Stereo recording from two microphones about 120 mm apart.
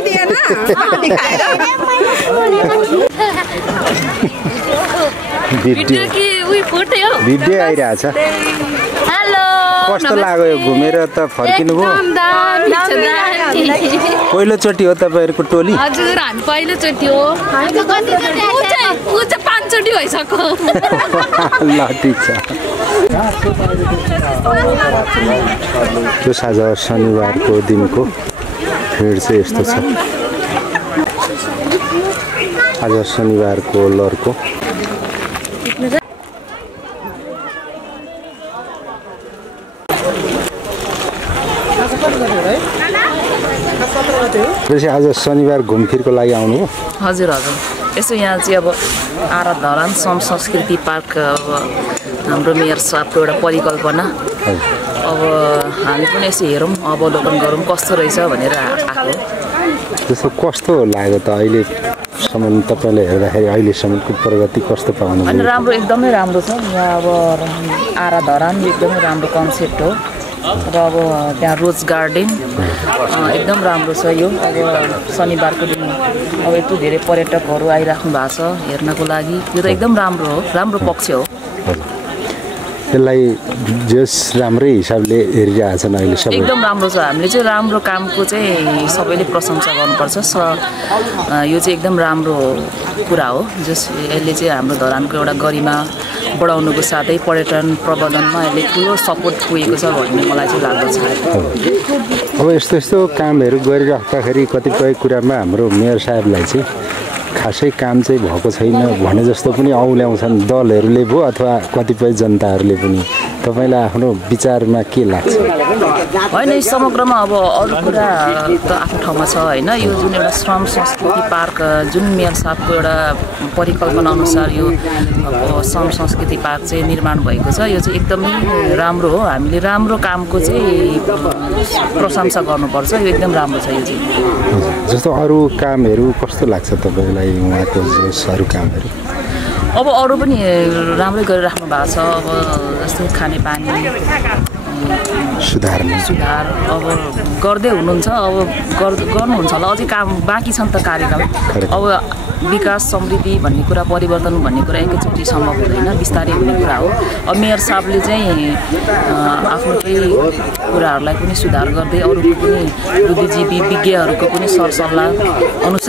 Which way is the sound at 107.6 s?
5° right (ahead or behind).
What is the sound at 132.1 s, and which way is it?
Speech, 5° left (ahead or behind).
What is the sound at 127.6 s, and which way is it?
Speech, centre (ahead or behind).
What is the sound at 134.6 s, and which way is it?
Speech, 10° right (ahead or behind).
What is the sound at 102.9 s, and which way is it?
Speech, 10° right (ahead or behind).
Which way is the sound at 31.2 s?
30° right (ahead or behind).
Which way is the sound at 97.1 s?
Centre (ahead or behind).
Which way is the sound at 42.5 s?
25° right (ahead or behind).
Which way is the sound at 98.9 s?
5° left (ahead or behind).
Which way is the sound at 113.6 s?
5° right (ahead or behind).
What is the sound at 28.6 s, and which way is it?
Chatter, centre (ahead or behind).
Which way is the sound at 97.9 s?
40° right (ahead or behind).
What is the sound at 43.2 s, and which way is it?
Chatter, 55° right (ahead or behind).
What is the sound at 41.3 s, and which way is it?
Chatter, 50° right (ahead or behind).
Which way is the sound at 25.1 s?
Centre (ahead or behind).